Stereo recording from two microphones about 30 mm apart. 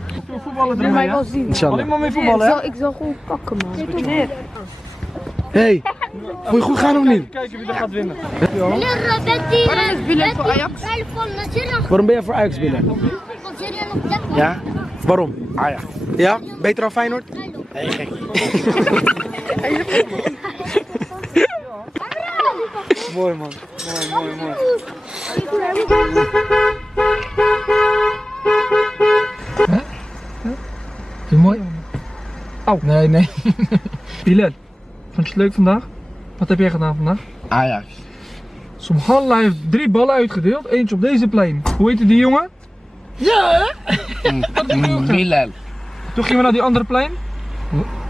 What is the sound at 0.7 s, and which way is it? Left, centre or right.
Speech, left.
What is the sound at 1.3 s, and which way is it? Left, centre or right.
Speech, centre.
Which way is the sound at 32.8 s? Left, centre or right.
Centre.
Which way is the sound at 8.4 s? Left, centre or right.
Centre.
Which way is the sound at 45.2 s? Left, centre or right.
Centre.